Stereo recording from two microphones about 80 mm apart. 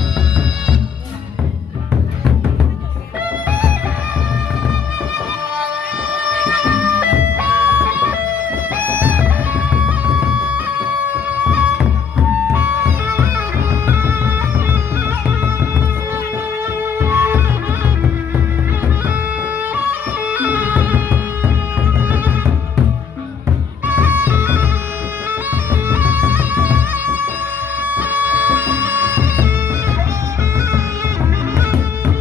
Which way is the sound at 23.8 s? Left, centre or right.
Right.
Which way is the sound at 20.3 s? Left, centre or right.
Right.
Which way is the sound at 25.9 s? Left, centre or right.
Right.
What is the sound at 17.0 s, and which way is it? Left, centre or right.
Music, right.